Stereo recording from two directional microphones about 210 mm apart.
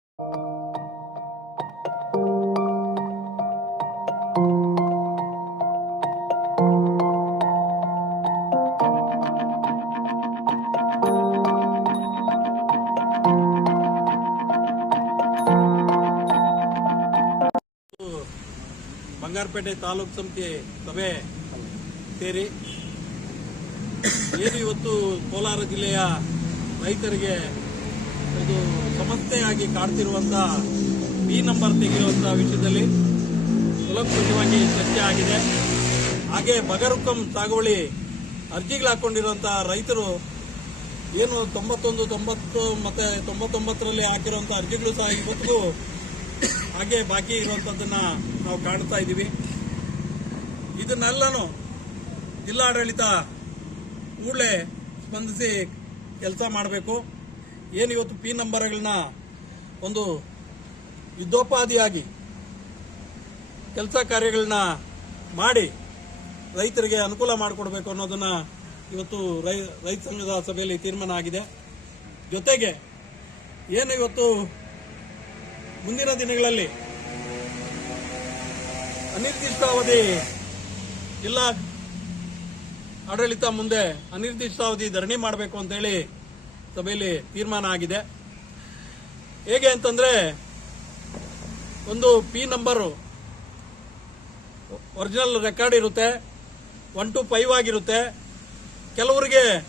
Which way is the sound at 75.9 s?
45° left (ahead or behind).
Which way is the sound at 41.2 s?
20° right (ahead or behind).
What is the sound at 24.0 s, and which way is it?
Speech, 60° right (ahead or behind).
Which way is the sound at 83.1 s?
5° right (ahead or behind).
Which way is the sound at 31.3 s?
5° right (ahead or behind).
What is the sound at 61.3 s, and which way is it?
A man's voice, 20° right (ahead or behind).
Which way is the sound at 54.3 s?
55° right (ahead or behind).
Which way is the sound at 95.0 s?
5° right (ahead or behind).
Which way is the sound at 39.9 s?
15° right (ahead or behind).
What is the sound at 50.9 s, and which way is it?
A man's voice, 50° right (ahead or behind).